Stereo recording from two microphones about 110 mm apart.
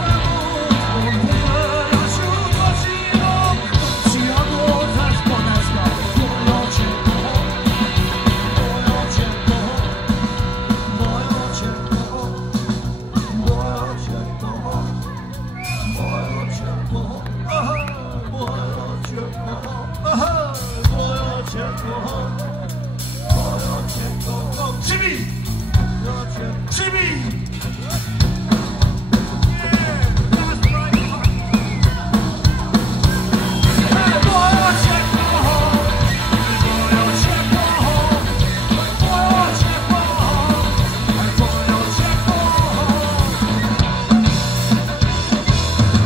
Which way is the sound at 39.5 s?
60° left (ahead or behind).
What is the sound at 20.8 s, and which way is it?
Music, 55° left (ahead or behind).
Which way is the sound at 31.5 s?
55° left (ahead or behind).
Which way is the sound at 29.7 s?
55° left (ahead or behind).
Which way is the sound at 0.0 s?
60° left (ahead or behind).